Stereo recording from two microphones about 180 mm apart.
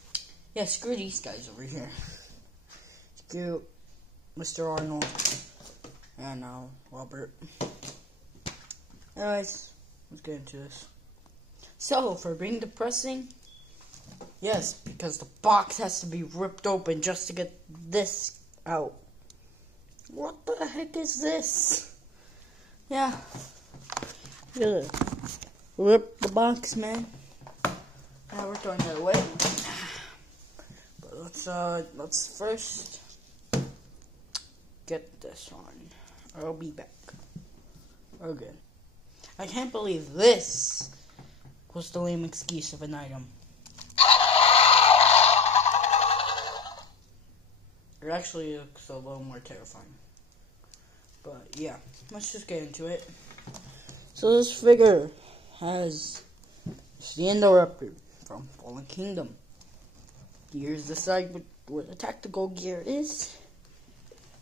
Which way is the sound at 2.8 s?
15° right (ahead or behind).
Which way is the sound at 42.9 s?
Centre (ahead or behind).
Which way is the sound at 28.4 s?
10° left (ahead or behind).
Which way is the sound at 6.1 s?
15° right (ahead or behind).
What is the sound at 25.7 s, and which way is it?
Speech, 10° right (ahead or behind).